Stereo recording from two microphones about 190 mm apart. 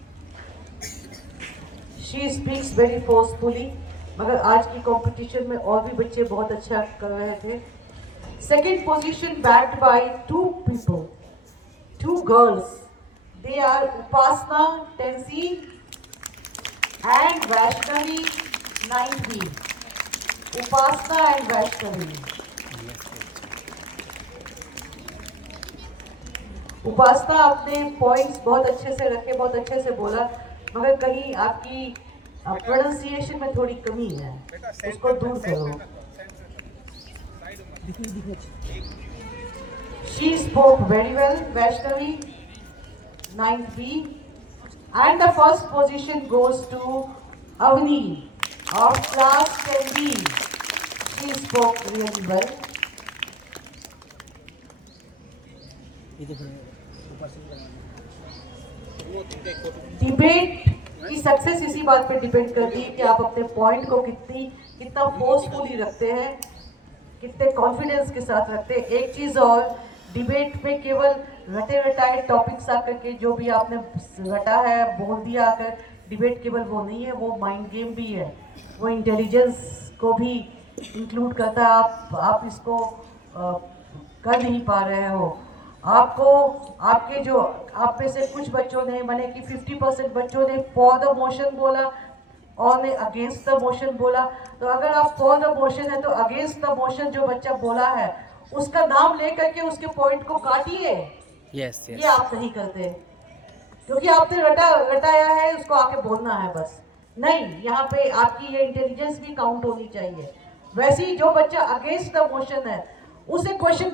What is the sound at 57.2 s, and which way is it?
Speech, 50° left (ahead or behind).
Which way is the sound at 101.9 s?
25° right (ahead or behind).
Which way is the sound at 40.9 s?
25° right (ahead or behind).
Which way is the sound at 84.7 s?
25° right (ahead or behind).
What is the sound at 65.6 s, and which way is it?
A woman's voice, 25° right (ahead or behind).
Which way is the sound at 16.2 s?
30° right (ahead or behind).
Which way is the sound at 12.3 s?
25° right (ahead or behind).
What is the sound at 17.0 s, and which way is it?
A woman's voice, 30° right (ahead or behind).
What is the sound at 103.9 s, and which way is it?
A woman's voice, 25° right (ahead or behind).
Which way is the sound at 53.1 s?
5° left (ahead or behind).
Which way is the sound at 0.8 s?
50° left (ahead or behind).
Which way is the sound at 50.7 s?
Centre (ahead or behind).